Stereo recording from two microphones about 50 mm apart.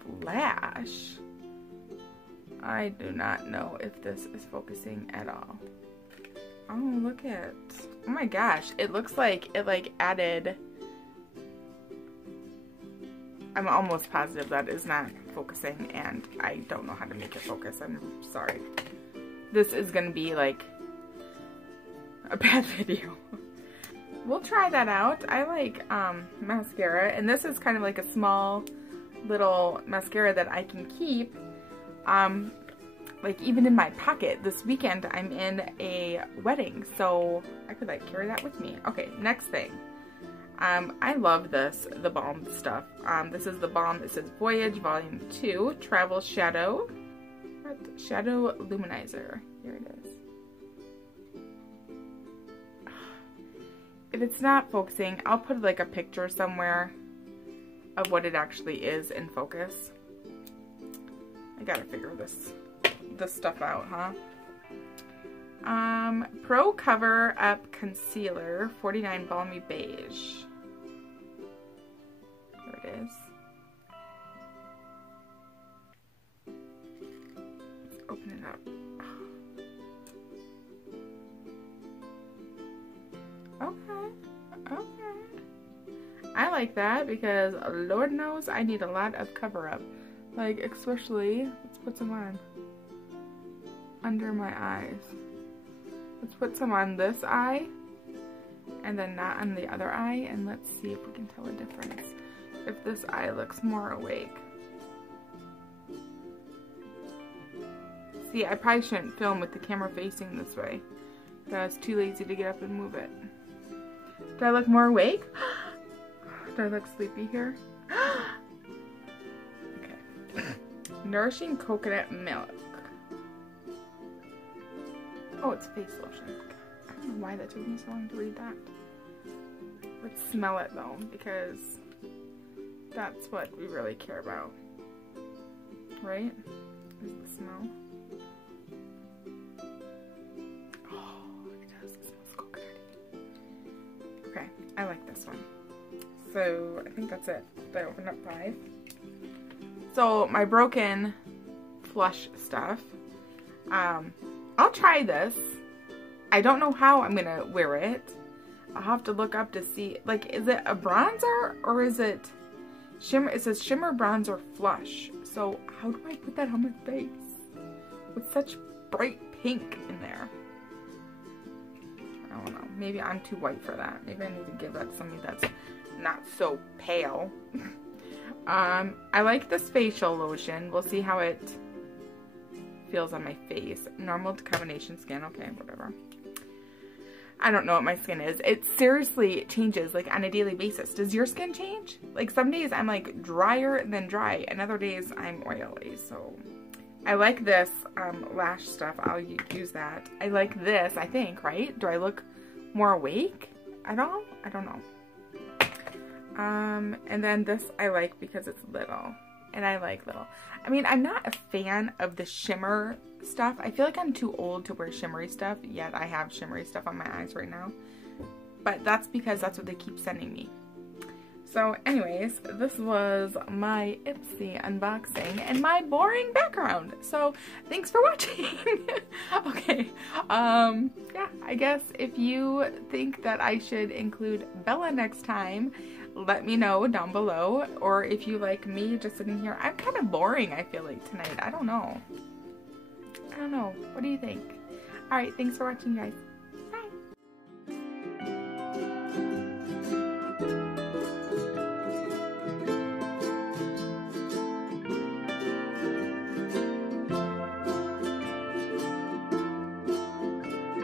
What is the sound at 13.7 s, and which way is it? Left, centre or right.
Speech, right.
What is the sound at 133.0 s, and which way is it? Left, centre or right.
Speech, right.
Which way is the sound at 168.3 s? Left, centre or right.
Right.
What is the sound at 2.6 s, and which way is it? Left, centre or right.
Speech, right.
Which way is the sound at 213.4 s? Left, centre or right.
Centre.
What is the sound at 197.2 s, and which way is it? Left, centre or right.
A woman's voice, right.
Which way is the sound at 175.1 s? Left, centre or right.
Centre.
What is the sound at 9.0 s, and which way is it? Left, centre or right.
Speech, centre.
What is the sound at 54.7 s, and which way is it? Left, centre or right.
A woman's voice, right.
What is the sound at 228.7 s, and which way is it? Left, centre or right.
Speech, centre.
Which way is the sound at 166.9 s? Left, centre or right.
Right.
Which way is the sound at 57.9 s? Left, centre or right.
Right.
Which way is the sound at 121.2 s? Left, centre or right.
Centre.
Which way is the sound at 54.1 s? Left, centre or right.
Right.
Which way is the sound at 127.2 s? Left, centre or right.
Centre.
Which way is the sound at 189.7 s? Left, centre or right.
Right.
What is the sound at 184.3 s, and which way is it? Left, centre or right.
Speech, centre.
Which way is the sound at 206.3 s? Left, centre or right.
Right.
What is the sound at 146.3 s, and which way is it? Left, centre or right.
Speech, right.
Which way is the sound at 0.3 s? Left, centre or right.
Right.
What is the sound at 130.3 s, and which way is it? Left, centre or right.
Speech, right.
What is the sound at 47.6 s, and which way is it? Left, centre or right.
A woman's voice, right.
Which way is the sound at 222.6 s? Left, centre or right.
Right.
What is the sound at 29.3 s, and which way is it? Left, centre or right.
A woman's voice, right.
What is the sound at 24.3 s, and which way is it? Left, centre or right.
Speech, right.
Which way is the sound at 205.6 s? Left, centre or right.
Right.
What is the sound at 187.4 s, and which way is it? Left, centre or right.
A woman's voice, right.